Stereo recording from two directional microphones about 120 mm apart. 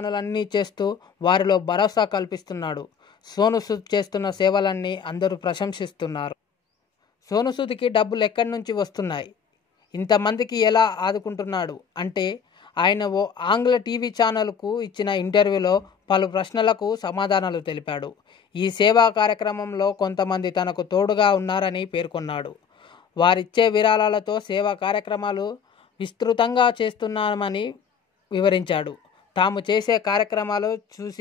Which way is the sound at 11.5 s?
35° left (ahead or behind).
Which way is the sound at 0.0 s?
35° left (ahead or behind).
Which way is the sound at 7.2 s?
35° left (ahead or behind).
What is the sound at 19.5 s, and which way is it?
Speech, 25° left (ahead or behind).